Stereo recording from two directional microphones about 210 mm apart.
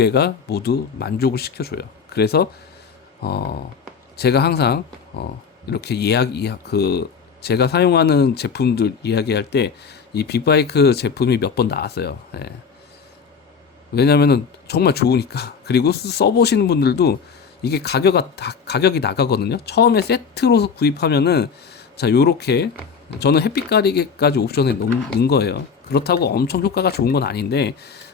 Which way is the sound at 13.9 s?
50° left (ahead or behind).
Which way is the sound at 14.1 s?
50° left (ahead or behind).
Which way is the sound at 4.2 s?
50° left (ahead or behind).